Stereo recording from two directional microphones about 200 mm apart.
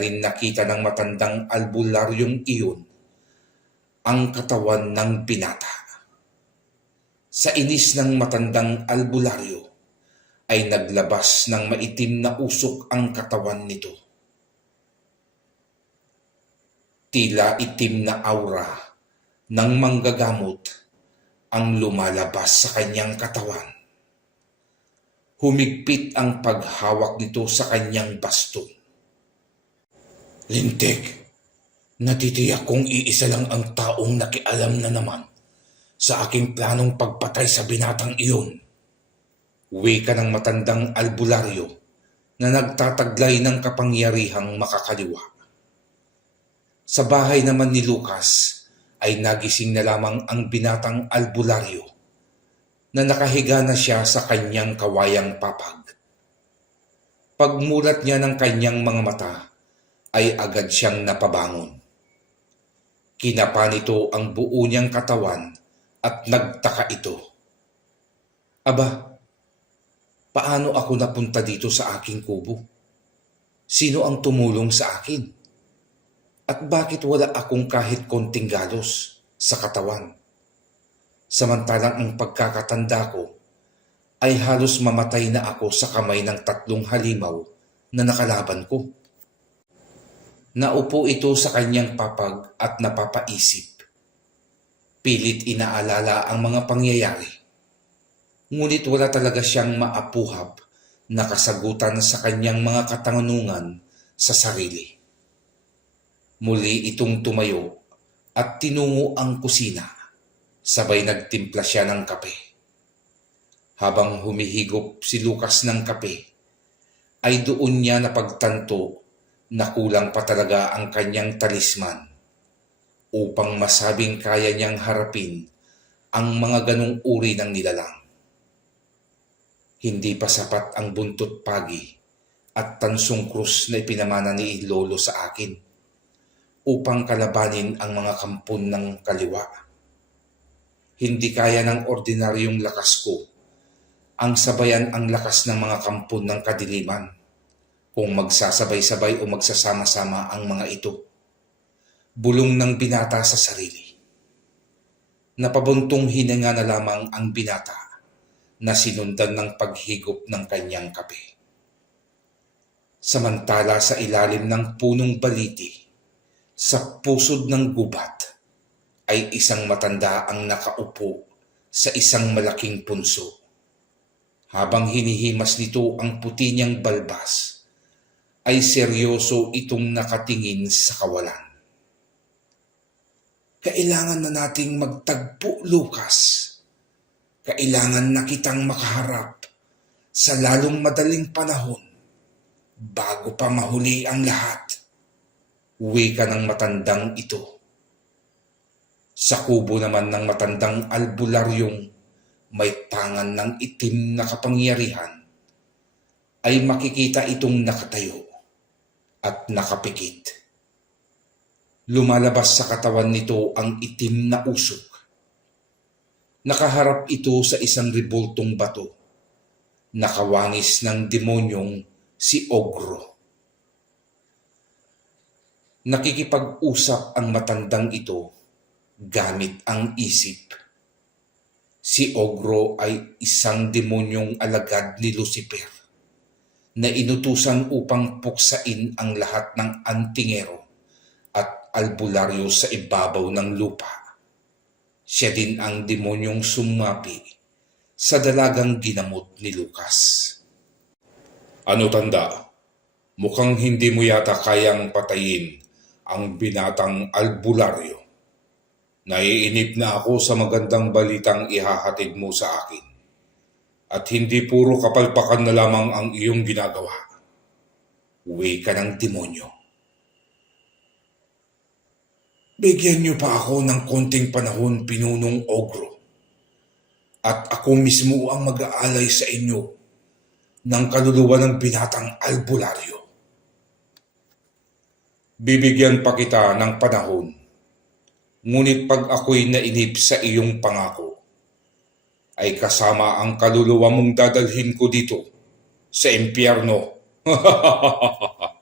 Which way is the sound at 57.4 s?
35° right (ahead or behind).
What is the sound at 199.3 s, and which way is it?
Speech, 35° right (ahead or behind).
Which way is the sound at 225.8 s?
35° right (ahead or behind).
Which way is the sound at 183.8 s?
40° right (ahead or behind).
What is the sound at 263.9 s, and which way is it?
A man's voice, 40° right (ahead or behind).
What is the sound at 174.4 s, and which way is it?
A man's voice, 35° right (ahead or behind).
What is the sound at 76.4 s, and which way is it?
Speech, 35° right (ahead or behind).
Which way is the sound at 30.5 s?
30° right (ahead or behind).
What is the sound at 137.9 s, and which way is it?
Speech, 40° right (ahead or behind).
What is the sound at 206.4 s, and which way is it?
Speech, 35° right (ahead or behind).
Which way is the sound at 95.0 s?
40° right (ahead or behind).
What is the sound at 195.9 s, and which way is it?
Speech, 35° right (ahead or behind).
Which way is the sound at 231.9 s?
40° right (ahead or behind).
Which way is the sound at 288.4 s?
35° right (ahead or behind).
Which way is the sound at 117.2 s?
35° right (ahead or behind).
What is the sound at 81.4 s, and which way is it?
Speech, 35° right (ahead or behind).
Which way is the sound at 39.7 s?
35° right (ahead or behind).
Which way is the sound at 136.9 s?
35° right (ahead or behind).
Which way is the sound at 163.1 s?
35° right (ahead or behind).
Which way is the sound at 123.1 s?
35° right (ahead or behind).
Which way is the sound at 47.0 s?
35° right (ahead or behind).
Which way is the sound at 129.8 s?
40° right (ahead or behind).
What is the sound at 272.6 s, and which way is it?
A man's voice, 40° right (ahead or behind).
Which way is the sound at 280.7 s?
40° right (ahead or behind).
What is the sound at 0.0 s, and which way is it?
Speech, 35° right (ahead or behind).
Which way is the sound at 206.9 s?
35° right (ahead or behind).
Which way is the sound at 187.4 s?
35° right (ahead or behind).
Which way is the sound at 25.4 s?
35° right (ahead or behind).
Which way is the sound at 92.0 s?
35° right (ahead or behind).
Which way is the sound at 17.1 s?
35° right (ahead or behind).